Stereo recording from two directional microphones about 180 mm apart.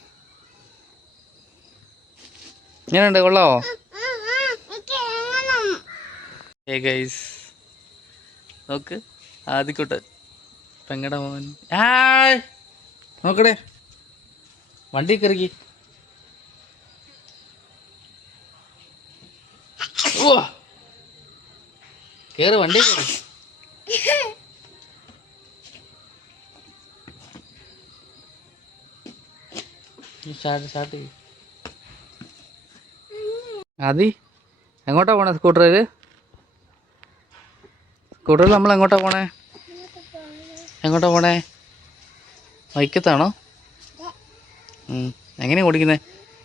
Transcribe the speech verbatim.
ഞാനുണ്ട്, കൊള്ളാവോ? ഏ ഗൈസ് നോക്ക്, ആദ്യക്കോട്ട് പെങ്ങടെ മോൻ. ഹായ് നോക്കടേ, വണ്ടി കയറി. ഓ കേറ്, വണ്ടി കയറി. സ്റ്റാർട്ട് സ്റ്റാർട്ട് ചെയ്യും. ആദി എങ്ങോട്ടാ പോണേ? സ്കൂട്ടറിൽ സ്കൂട്ടറിൽ നമ്മൾ എങ്ങോട്ടാ പോണേ? എങ്ങോട്ടാ പോണേ? വൈക്കത്താണോ? എങ്ങനെയാണ് ഓടിക്കുന്നത്?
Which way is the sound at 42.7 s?
Centre (ahead or behind).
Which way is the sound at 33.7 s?
10° right (ahead or behind).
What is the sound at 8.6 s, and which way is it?
Speech, 10° left (ahead or behind).